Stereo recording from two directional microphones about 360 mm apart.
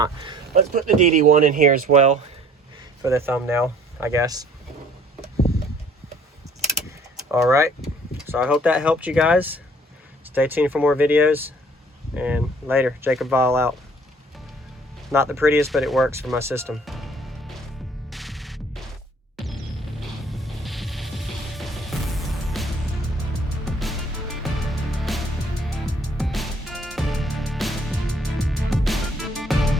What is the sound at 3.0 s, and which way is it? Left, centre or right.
Speech, centre.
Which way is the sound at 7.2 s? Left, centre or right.
Centre.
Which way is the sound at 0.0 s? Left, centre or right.
Centre.